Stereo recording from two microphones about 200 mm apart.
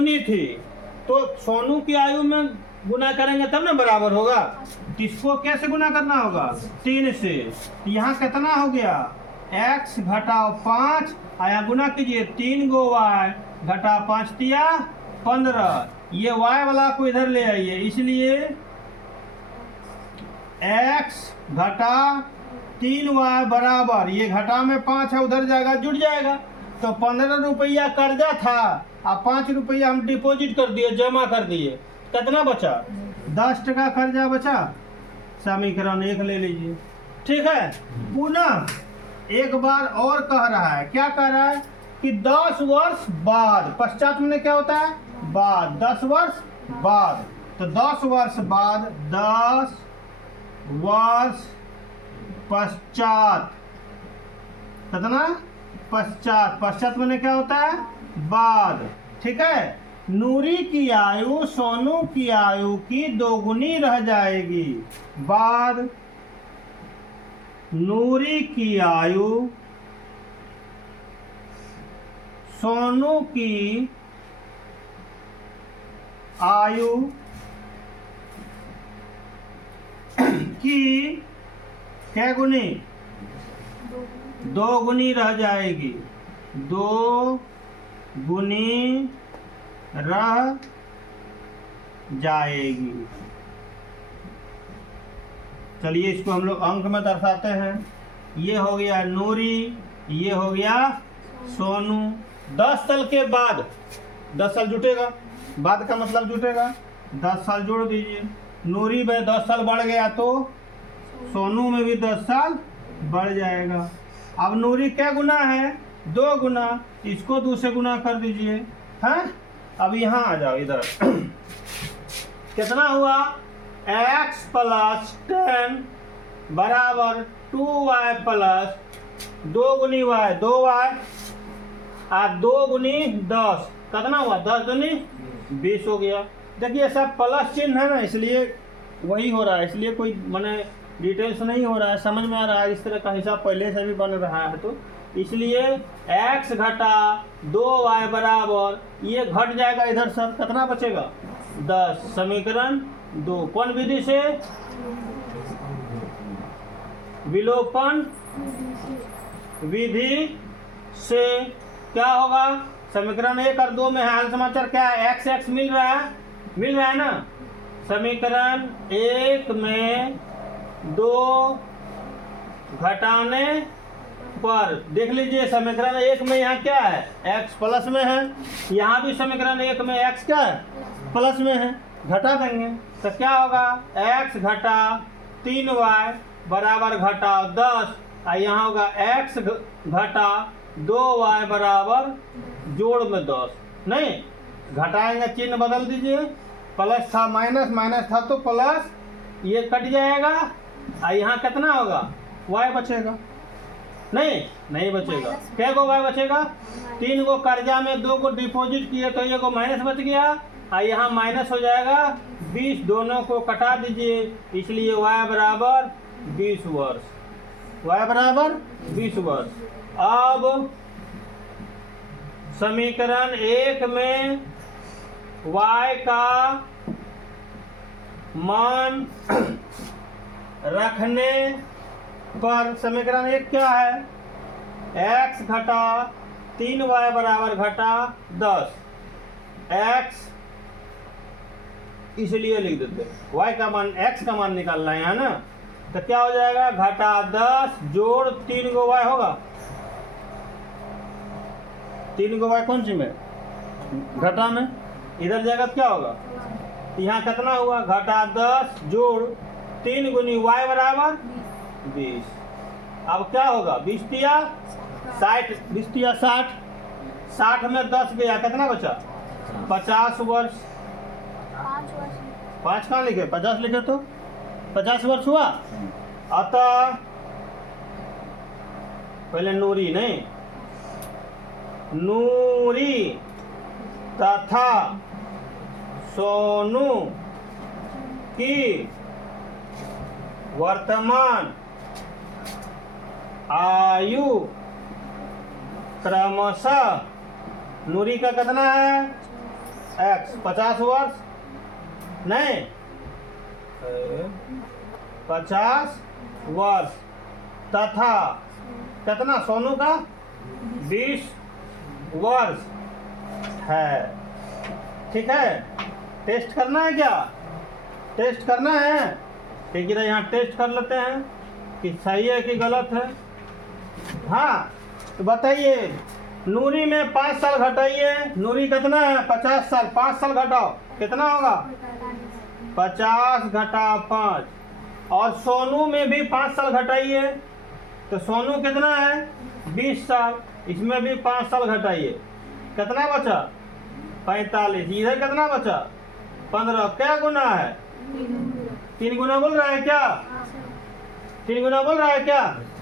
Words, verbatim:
नहीं थी तो सोनू की आयु में गुना करेंगे तब ना बराबर होगा। इसको कैसे गुना करना होगा? तीन से। यहाँ कितना हो गया? x घटाओ पाँच, आया गुना कीजिए तीन गो y घटा पाँच तिया पंद्रह। ये y वाला को इधर ले आइए, इसलिए x घटा तीन वाई बराबर, ये घटा में पाँच है उधर जाएगा जुड़ जाएगा। तो पंद्रह रुपया कर्जा था अब पाँच रुपया हम डिपॉजिट कर दिए, जमा कर दिए, कितना बचा? दस टका कर्जा बचा। समीकरण एक ले लीजिए, ठीक है। पुनः एक बार और कह रहा है, क्या कह रहा है कि दस वर्ष बाद, पश्चात में क्या होता है? बाद, दस वर्ष बाद। तो दस वर्ष बाद, दस वर्ष पश्चात, कितना? पश्चात, पश्चात में क्या होता है? बाद, ठीक है। नूरी की आयु सोनू की आयु की दोगुनी रह जाएगी। बाद, नूरी की आयु सोनू की आयु की क्या गुनी? दो गुनी रह जाएगी, दो गुनी रह जाएगी। चलिए इसको हम लोग अंक में दर्शाते हैं। ये हो गया नूरी, ये हो गया सोनू। दस साल के बाद, दस साल जुटेगा, बाद का मतलब जुटेगा, दस साल जोड़ दीजिए। नूरी में दस साल बढ़ गया तो सोनू में भी दस साल बढ़ जाएगा। अब नूरी क्या गुना है? दो गुना, इसको दो से गुना कर दीजिए, हैं। अब यहाँ आ जाओ इधर कितना हुआ? x प्लस टेन बराबर टू वाई प्लस दो गुनी वाई, दो वाई आ दो गुनी दस, कितना हुआ? दस गुनी बीस हो गया। देखिए सब प्लस चिन्ह है ना, इसलिए वही हो रहा है, इसलिए कोई मैंने डिटेल्स नहीं हो रहा है, समझ में आ रहा है। इस तरह का हिसाब पहले से भी बन रहा है, तो इसलिए x घटा दो वाई बराबर, ये घट जाएगा इधर सब, कितना बचेगा? दस। समीकरण दो कौन विधि से? विलोपन विधि से। क्या होगा? समीकरण एक और दो में हाल समाचार क्या है? एक्स एक्स मिल रहा है, मिल रहा है ना। समीकरण एक में दो घटाने पर देख लीजिए, समीकरण एक में यहाँ क्या है? x प्लस में है, यहाँ भी समीकरण एक में x क्या है? प्लस में है, घटा देंगे तो क्या होगा? x घटा तीन वाई बराबर घटाओ दस, और यहाँ होगा एक्स घटा दो वाई बराबर जोड़ में दस। नहीं घटाएंगे, चिन्ह बदल दीजिए, प्लस था माइनस, माइनस था तो प्लस, ये कट जाएगा, और यहाँ कितना होगा वाई बचेगा। नहीं नहीं बचेगा, क्या गो वाई बचेगा, तीन गो कर्जा में दो को डिपॉजिट किए तो ये को माइनस बच गया, और यहाँ माइनस हो जाएगा बीस, दोनों को कटा दीजिए, इसलिए वाई बराबर बीस वर्ष, वाई बराबर बीस वर्ष। अब समीकरण एक में y का मान रखने पर समीकरण एक क्या है, x घटा तीन वाई बराबर घटा दस, x इसलिए लिख देते, y का मान x का मान निकालना है ना, तो क्या हो जाएगा घटा दस जोड़ तीन गो y होगा, तीन गो y कौन सी में घटा में, इधर जाएगा क्या होगा, यहाँ कितना हुआ घटा दस जोड़ तीन गुनी y बराबर बीस। अब क्या होगा बीस तिया साठ, बीस तिया साठ, साठ में दस गया कितना बचा पचास वर्ष, पाँच कहाँ लिखे पचास लिखे तो पचास वर्ष हुआ। अतः पहले नूरी नहीं नूरी तथा सोनू की वर्तमान आयु क्रमशः, नूरी का कितना है एक्स पचास वर्ष, नहीं पचास वर्ष, तथा कितना सोनू का बीस वर्ष है। ठीक है, टेस्ट करना है क्या, टेस्ट करना है, ठीक है यहाँ टेस्ट कर लेते हैं कि सही है कि गलत है। हाँ तो बताइए, नूरी में पाँच साल घटाइए, नूरी कितना है पचास साल, पाँच साल घटाओ कितना होगा पचास घटा पाँच, और सोनू में भी पाँच साल घटाइए तो सोनू कितना है बीस साल, इसमें भी पाँच साल घटाइए कितना बचा पैंतालीस, इधर कितना बचा पंद्रह, क्या गुना है तीन गुना बोल रहा है क्या, तीन गुना बोल रहा है क्या।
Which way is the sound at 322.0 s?
10° right (ahead or behind).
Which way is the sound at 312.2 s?
15° right (ahead or behind).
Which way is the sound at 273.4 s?
25° right (ahead or behind).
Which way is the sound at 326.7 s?
5° right (ahead or behind).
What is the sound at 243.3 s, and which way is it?
Speech, 15° right (ahead or behind).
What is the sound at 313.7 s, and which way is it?
A man's voice, 15° right (ahead or behind).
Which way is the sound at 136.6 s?
20° right (ahead or behind).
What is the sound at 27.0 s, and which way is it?
A man's voice, 25° left (ahead or behind).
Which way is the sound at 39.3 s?
20° left (ahead or behind).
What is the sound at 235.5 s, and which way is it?
Speech, 15° right (ahead or behind).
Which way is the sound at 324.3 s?
10° right (ahead or behind).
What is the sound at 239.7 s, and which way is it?
Speech, 15° right (ahead or behind).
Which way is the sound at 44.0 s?
20° left (ahead or behind).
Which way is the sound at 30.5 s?
30° left (ahead or behind).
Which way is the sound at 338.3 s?
10° right (ahead or behind).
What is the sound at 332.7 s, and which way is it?
A man's voice, 10° right (ahead or behind).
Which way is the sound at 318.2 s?
20° right (ahead or behind).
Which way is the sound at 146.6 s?
10° right (ahead or behind).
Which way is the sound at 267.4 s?
15° right (ahead or behind).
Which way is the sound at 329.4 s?
15° right (ahead or behind).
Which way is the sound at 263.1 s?
15° right (ahead or behind).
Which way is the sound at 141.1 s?
20° right (ahead or behind).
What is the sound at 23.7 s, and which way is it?
A man's voice, 20° left (ahead or behind).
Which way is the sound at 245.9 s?
15° right (ahead or behind).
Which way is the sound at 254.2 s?
25° right (ahead or behind).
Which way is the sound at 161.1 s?
10° right (ahead or behind).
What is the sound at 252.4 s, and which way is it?
A man's voice, 20° right (ahead or behind).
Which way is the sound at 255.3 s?
15° right (ahead or behind).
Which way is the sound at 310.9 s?
15° right (ahead or behind).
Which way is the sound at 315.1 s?
15° right (ahead or behind).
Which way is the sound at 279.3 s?
15° right (ahead or behind).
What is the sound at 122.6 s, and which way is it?
A man's voice, 15° right (ahead or behind).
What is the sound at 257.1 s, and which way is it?
Speech, 15° right (ahead or behind).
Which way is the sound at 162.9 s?
20° right (ahead or behind).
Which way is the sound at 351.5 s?
Centre (ahead or behind).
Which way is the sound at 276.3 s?
15° right (ahead or behind).